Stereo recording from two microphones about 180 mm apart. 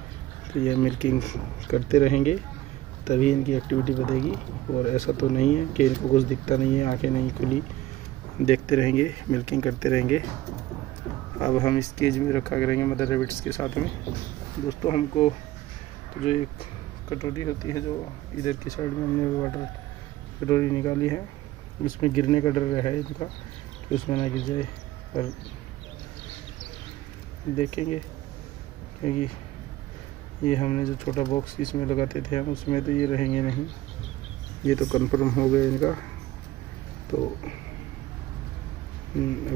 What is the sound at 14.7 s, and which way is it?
Speech, 30° left (ahead or behind).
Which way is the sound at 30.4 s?
30° left (ahead or behind).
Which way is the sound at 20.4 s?
20° left (ahead or behind).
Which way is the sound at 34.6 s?
15° left (ahead or behind).